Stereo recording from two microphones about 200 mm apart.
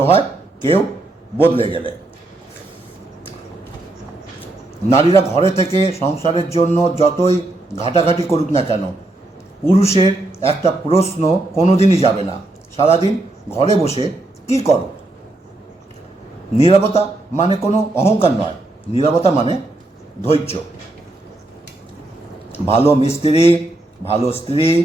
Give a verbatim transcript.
হয় কেউ বদলে গেলে। নারীরা ঘরে থেকে সংসারের জন্য যতই ঘাটাঘাটি করুক না কেন, পুরুষের একটা প্রশ্ন কোনো দিনই যাবে না, সারাদিন ঘরে বসে কি করো। নীরবতা মানে কোনো অহংকার নয়, নীরবতা মানে ধৈর্য। ভালো মিস্ত্রি, ভালো স্ত্রী,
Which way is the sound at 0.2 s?
25° right (ahead or behind).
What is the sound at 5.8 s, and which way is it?
Speech, 30° left (ahead or behind).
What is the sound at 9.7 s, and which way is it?
Speech, 30° left (ahead or behind).